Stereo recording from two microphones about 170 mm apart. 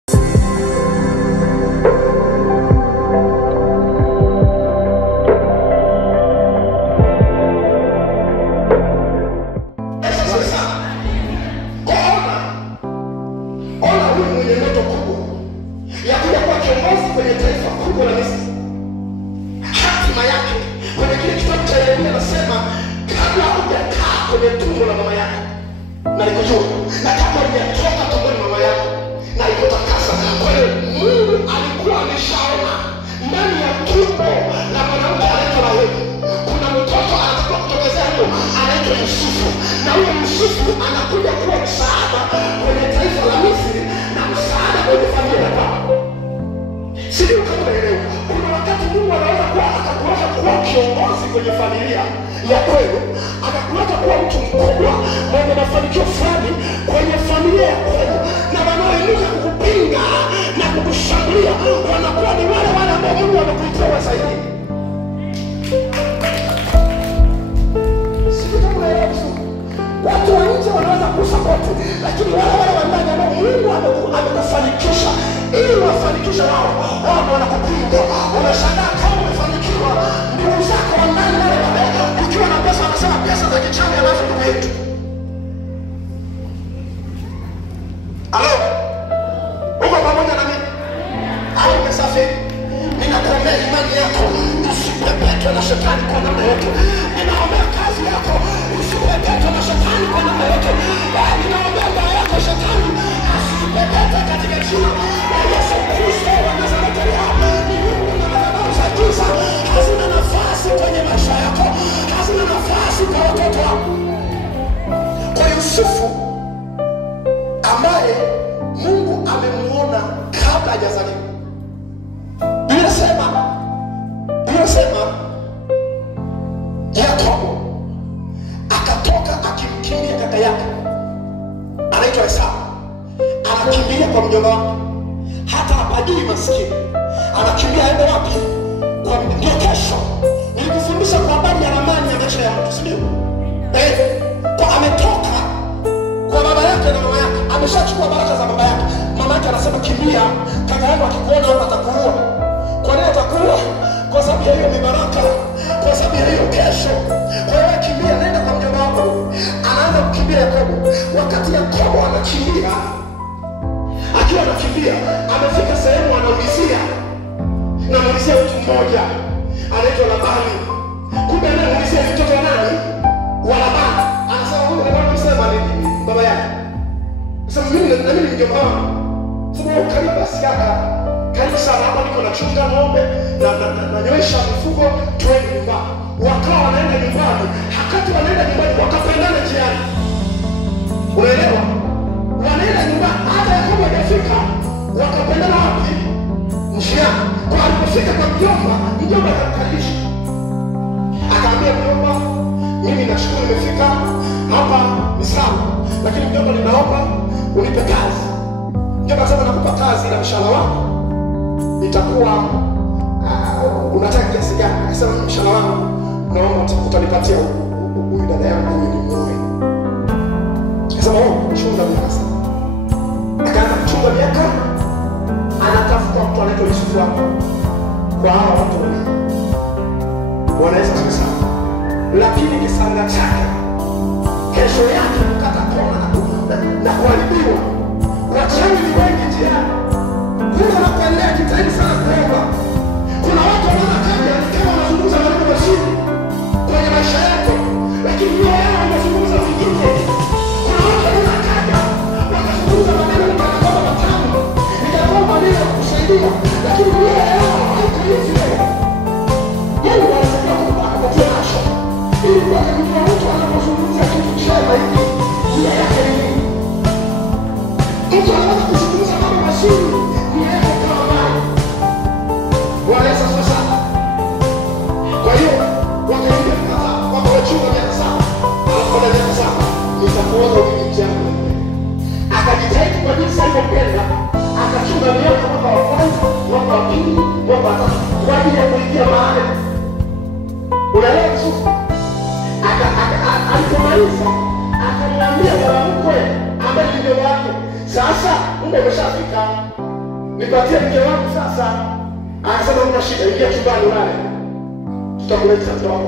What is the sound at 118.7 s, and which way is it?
Music, 65° left (ahead or behind).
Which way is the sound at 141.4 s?
45° left (ahead or behind).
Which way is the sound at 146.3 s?
30° left (ahead or behind).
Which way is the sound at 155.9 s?
55° left (ahead or behind).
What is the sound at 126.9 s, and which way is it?
Music, 60° left (ahead or behind).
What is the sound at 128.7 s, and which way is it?
Music, 60° left (ahead or behind).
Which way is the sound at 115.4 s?
70° left (ahead or behind).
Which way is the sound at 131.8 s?
60° left (ahead or behind).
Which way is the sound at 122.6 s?
45° left (ahead or behind).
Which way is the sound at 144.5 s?
50° left (ahead or behind).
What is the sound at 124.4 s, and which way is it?
Music, 45° left (ahead or behind).